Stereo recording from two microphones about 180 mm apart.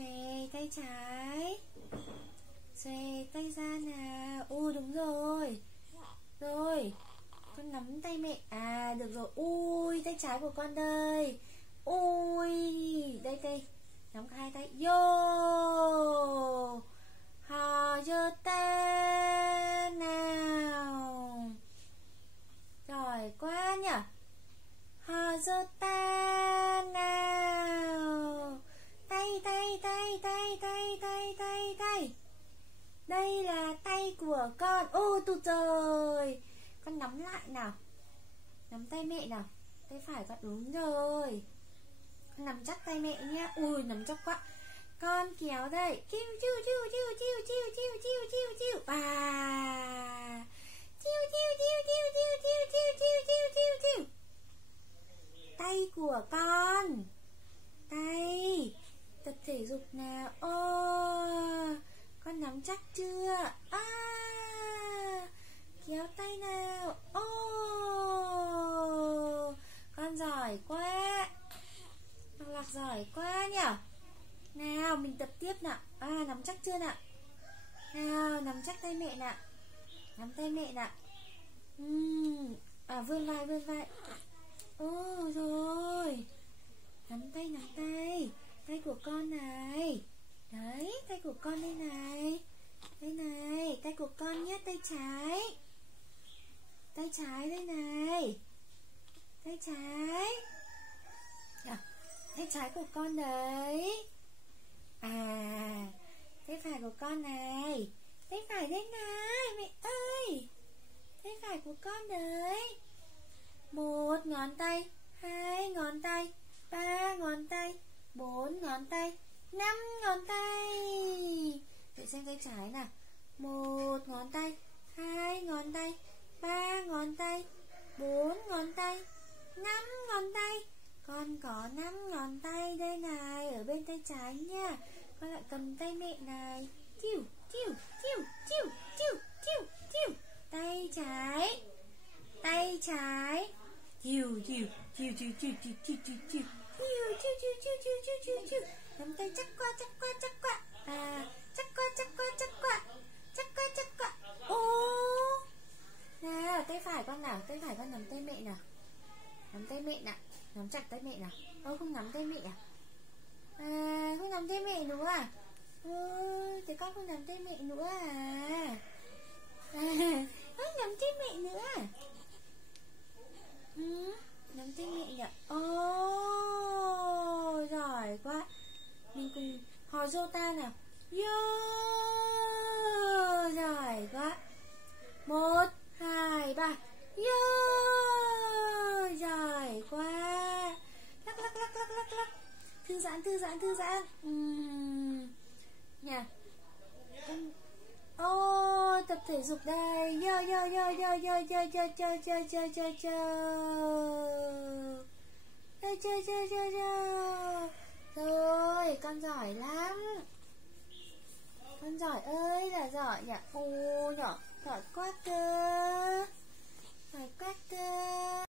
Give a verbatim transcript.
Này, tay trái. Xuề tay ra nào. Ồ đúng rồi. Rồi, con nắm tay mẹ. À được rồi. Ui, tay trái của con đây. Ui, đây đây. Nắm hai tay. Yo. Hò giơ ta nào. Giỏi quá nhỉ. Hò giơ ta nào. Tay tay tay tay tay tay tay tay. Đây là tay của con. Ô tụt trời. Con nắm lại nào. Nắm tay mẹ nào. Tay phải con đúng rồi. Con nắm chắc tay mẹ nhé. Ui nắm chắc quá. Con kéo đây. Chiu chiu chiu chiu chiu chiu chiu chiu chiu chiu. À. Chiu chiu chiu chiu chiu chiu chiu chiu chiu chiu chiu. Tay của con. Tay. Tập thể dục nào. Ô. Con nắm chắc chưa? À. Kéo tay nào. Ô. Con giỏi quá. Ngọc Lạc giỏi quá nhỉ. Nào mình tập tiếp nào. À nắm chắc chưa nào. Nào nắm chắc tay mẹ nào. Nắm tay mẹ nào. uhm. À vươn vai vươn vai. Ô rồi. Nắm tay nắm tay. Tay của con này. Đấy tay của con đây này. Đây này. Tay của con nhé. Tay trái. Tay trái đây này. Tay trái. À, tay trái của con đấy. À, tay phải của con này. Tay phải đây này mẹ ơi. Tay phải của con đấy. Một ngón tay. Hai ngón tay. Ba ngón tay. Bốn ngón tay. Năm ngón tay. Để xem tay trái nào. Một ngón tay. Hai ngón tay. Ba ngón tay. Bốn ngón tay. Năm ngón tay. Con có năm ngón tay đây này. Ở bên tay trái nha. Con lại cầm tay mẹ này. Chiu chiu chiu chiu chiu chiu chiu. Tay trái. Tay trái. Chiu chiu chiu chiu chiu chiu chiu chiu chiu chiu chiu chiu chiu chiu chiu chiu. Nắm tay chắc quá chắc quá chắc quá. À chắc quá chắc quá chắc quá. Chắc quá chắc quá. Ô. Nào tay phải con nào. Tay phải con nắm tay mẹ nào. Nắm tay mẹ nào. Nắm chặt tay mẹ nào. Ơ không nắm tay mẹ à. À không nắm tay mẹ nữa à. Ừ, thế con không nắm tay mẹ nữa à. À không nắm tay mẹ nữa à. Ừ, nắm tay mẹ nhỉ. Ồ giỏi quá. Mình cùng hò dô ta nào. Yo giỏi quá. Một hai ba. Yo giỏi quá. Lắc lắc lắc lắc lắc lắc. Thư giãn thư giãn thư giãn. uhm. Nha. Ô oh, tập thể dục đây. Yo yo yo yo yo yo yo yo yo yo yo yo. Yo yo yo yo yo. Rồi con giỏi lắm. Con giỏi ơi là giỏi nhỉ. Ô nhỏ giỏi quá cơ. Giỏi quá cơ.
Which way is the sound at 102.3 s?
10° left (ahead or behind).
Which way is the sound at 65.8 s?
15° left (ahead or behind).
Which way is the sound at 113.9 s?
10° left (ahead or behind).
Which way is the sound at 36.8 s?
10° left (ahead or behind).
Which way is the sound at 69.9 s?
10° left (ahead or behind).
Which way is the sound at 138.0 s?
10° left (ahead or behind).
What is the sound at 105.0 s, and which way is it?
Speech, 15° left (ahead or behind).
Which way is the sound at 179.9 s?
15° left (ahead or behind).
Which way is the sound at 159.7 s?
15° left (ahead or behind).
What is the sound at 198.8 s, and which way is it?
Child singing, 15° left (ahead or behind).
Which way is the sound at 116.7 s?
10° left (ahead or behind).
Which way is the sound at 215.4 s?
15° left (ahead or behind).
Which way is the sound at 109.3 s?
10° left (ahead or behind).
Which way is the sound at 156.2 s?
15° left (ahead or behind).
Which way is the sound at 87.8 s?
10° left (ahead or behind).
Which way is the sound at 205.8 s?
15° left (ahead or behind).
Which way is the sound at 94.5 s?
15° left (ahead or behind).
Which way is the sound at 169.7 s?
20° left (ahead or behind).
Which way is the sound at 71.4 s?
Centre (ahead or behind).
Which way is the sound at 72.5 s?
10° left (ahead or behind).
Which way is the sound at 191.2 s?
10° left (ahead or behind).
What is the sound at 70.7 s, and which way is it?
Baby cry, 10° left (ahead or behind).